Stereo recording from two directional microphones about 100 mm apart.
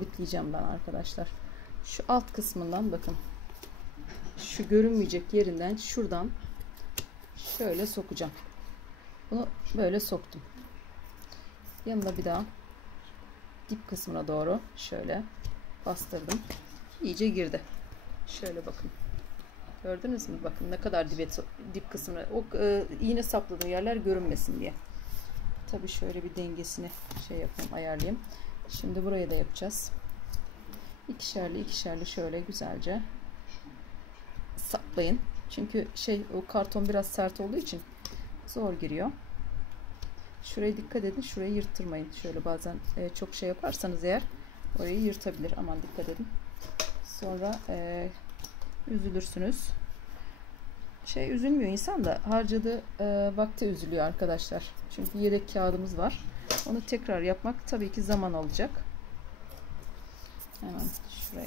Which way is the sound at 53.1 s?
50° right (ahead or behind).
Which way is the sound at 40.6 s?
35° right (ahead or behind).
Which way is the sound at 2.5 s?
45° right (ahead or behind).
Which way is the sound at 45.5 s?
60° right (ahead or behind).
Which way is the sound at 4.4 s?
15° right (ahead or behind).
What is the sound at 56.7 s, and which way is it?
Speech, 20° right (ahead or behind).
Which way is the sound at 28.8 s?
55° right (ahead or behind).